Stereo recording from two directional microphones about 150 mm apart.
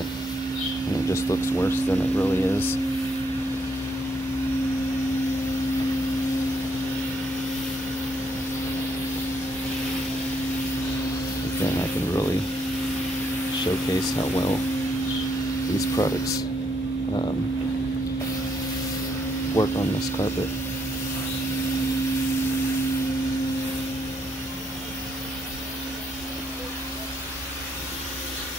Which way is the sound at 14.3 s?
25° left (ahead or behind).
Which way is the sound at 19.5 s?
25° left (ahead or behind).